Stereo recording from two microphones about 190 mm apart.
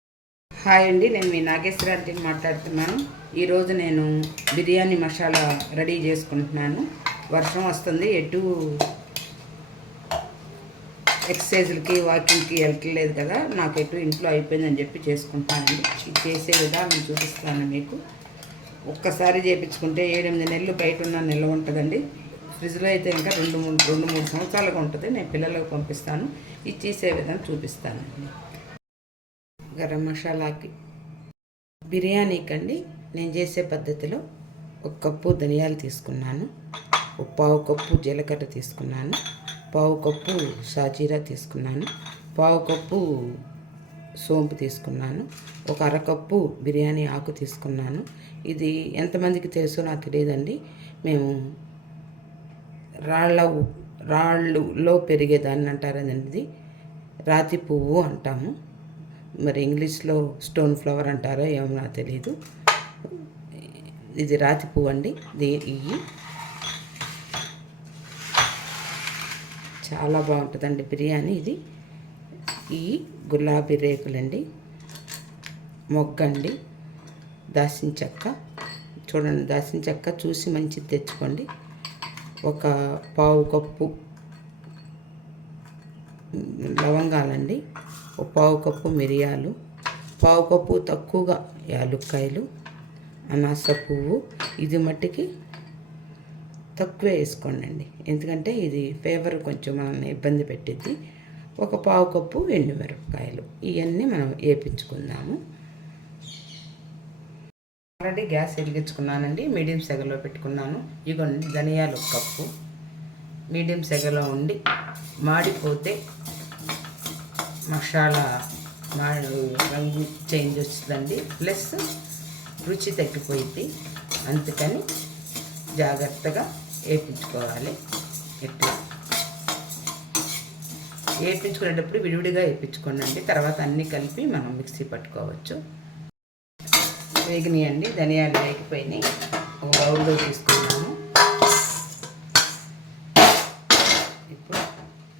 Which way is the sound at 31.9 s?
55° right (ahead or behind).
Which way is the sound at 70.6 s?
55° right (ahead or behind).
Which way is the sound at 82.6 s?
60° right (ahead or behind).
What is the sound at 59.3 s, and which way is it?
Speech, 60° right (ahead or behind).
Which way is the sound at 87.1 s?
60° right (ahead or behind).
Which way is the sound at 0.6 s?
50° right (ahead or behind).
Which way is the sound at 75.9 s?
55° right (ahead or behind).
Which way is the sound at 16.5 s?
40° right (ahead or behind).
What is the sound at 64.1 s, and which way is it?
Speech, 60° right (ahead or behind).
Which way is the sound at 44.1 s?
60° right (ahead or behind).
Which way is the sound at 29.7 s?
55° right (ahead or behind).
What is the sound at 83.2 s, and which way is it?
Speech, 60° right (ahead or behind).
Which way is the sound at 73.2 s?
55° right (ahead or behind).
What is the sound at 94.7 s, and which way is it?
Speech, 60° right (ahead or behind).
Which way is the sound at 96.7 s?
60° right (ahead or behind).